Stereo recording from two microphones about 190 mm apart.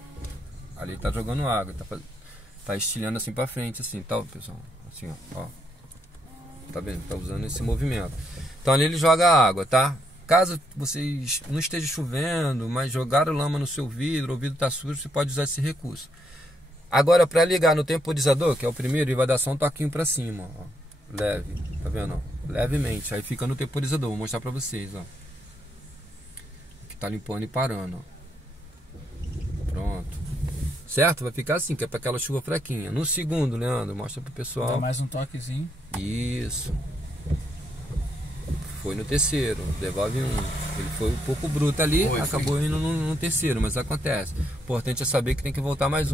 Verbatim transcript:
Ali tá jogando água, tá, tá estilhando assim pra frente, assim, tá, pessoal? Assim, ó, ó. Tá vendo? Tá usando esse movimento. Então ali ele joga água, tá? Caso vocês não esteja chovendo, mas jogaram lama no seu vidro, o vidro tá sujo, você pode usar esse recurso. Agora, para ligar no temporizador, que é o primeiro, ele vai dar só um toquinho para cima, ó. Leve, tá vendo? Ó? Levemente, aí fica no temporizador. Vou mostrar para vocês, ó. Aqui tá limpando e parando, ó. Pronto. Certo? Vai ficar assim, que é para aquela chuva fraquinha. No segundo, Leandro, mostra pro pessoal. Dá mais um toquezinho. Isso. Foi no terceiro, devolve um. Ele foi um pouco bruto ali, foi, acabou foi. indo no, no terceiro, mas acontece. O importante é saber que tem que voltar mais um.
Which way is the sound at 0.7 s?
10° right (ahead or behind).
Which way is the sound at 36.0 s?
5° right (ahead or behind).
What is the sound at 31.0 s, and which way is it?
Speech, 15° right (ahead or behind).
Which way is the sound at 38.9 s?
5° right (ahead or behind).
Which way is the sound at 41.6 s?
10° right (ahead or behind).